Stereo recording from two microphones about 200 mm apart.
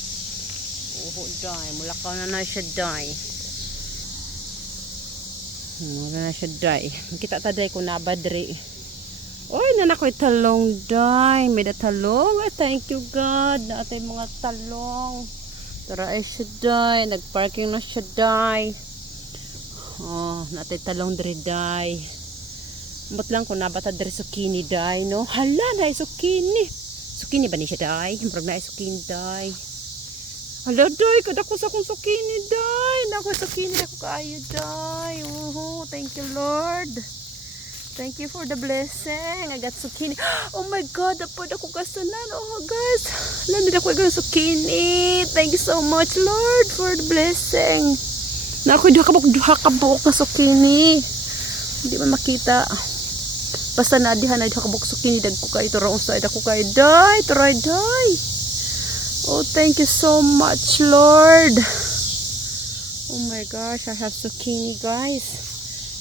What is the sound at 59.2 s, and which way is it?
Speech, 15° right (ahead or behind).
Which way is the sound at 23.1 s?
35° right (ahead or behind).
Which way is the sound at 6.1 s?
50° right (ahead or behind).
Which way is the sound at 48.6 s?
45° right (ahead or behind).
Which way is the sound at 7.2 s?
30° right (ahead or behind).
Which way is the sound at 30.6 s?
40° right (ahead or behind).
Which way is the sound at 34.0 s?
5° right (ahead or behind).